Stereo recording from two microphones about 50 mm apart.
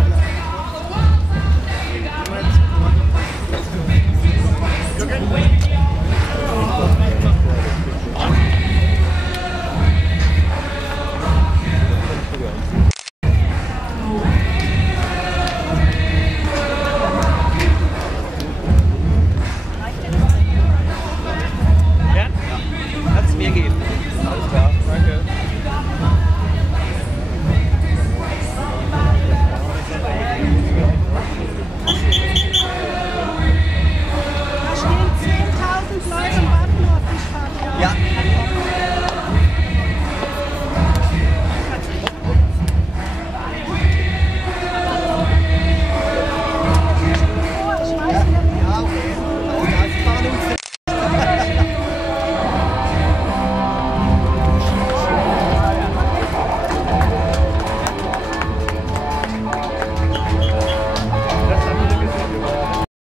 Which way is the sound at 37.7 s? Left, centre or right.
Centre.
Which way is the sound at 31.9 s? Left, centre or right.
Centre.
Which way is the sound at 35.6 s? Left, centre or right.
Centre.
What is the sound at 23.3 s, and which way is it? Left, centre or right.
Music, centre.